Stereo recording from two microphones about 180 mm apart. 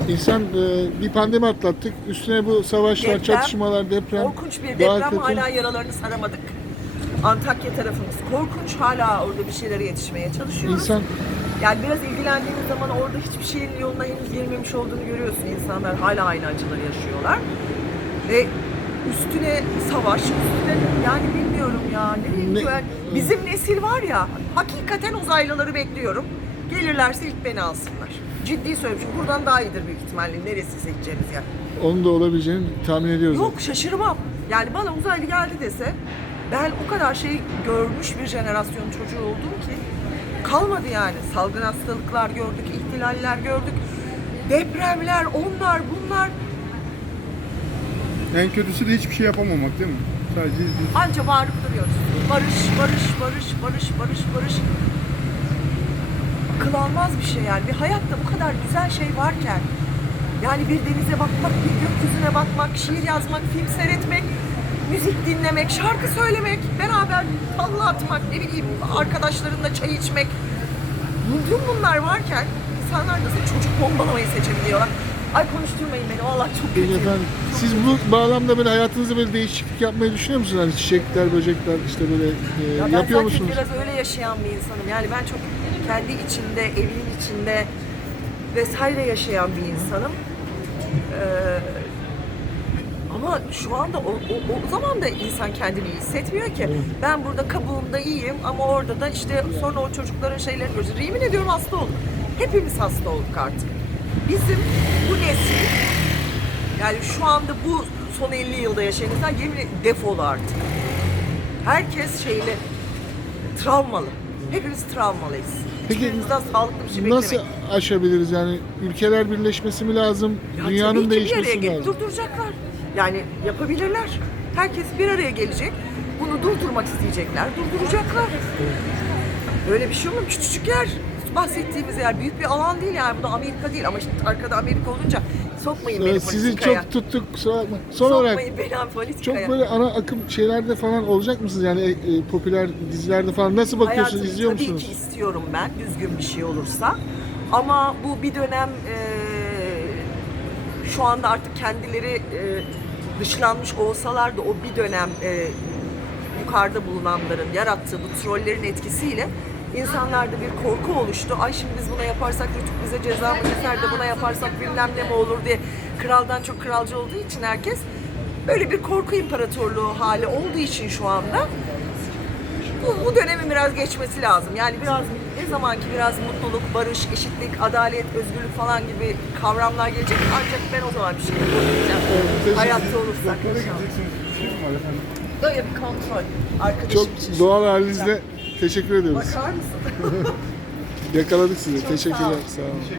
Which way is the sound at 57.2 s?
Centre (ahead or behind).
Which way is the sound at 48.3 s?
70° right (ahead or behind).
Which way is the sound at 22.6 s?
10° right (ahead or behind).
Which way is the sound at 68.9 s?
Centre (ahead or behind).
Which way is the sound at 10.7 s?
Centre (ahead or behind).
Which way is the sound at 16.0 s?
10° right (ahead or behind).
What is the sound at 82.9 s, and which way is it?
Speech, centre (ahead or behind).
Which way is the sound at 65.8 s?
Centre (ahead or behind).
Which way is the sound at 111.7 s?
5° right (ahead or behind).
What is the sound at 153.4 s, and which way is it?
Speech, 5° right (ahead or behind).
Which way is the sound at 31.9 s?
5° left (ahead or behind).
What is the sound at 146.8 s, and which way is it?
Speech, 10° right (ahead or behind).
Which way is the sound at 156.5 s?
5° right (ahead or behind).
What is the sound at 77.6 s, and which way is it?
Speech, centre (ahead or behind).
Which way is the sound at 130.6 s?
5° right (ahead or behind).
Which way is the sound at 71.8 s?
5° right (ahead or behind).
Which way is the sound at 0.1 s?
5° left (ahead or behind).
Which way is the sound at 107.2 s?
Centre (ahead or behind).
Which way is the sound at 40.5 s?
5° right (ahead or behind).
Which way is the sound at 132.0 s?
5° right (ahead or behind).